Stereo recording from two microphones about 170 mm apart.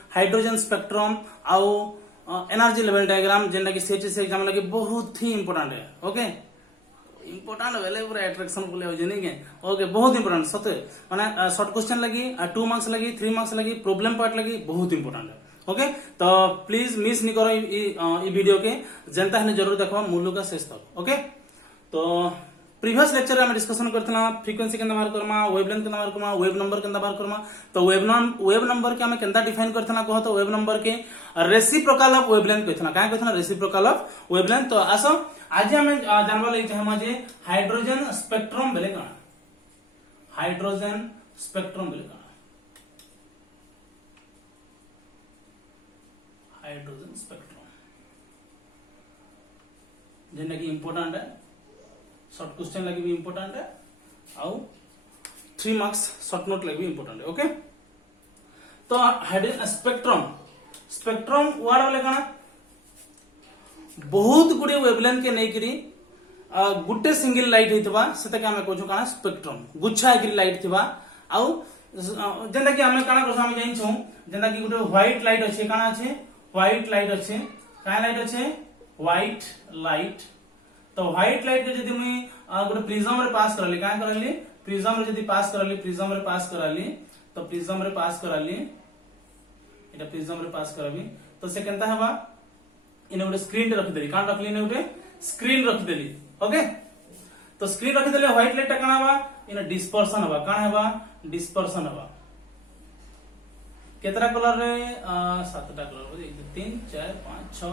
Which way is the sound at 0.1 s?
15° left (ahead or behind).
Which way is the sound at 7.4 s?
15° left (ahead or behind).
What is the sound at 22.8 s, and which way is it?
Speech, 20° left (ahead or behind).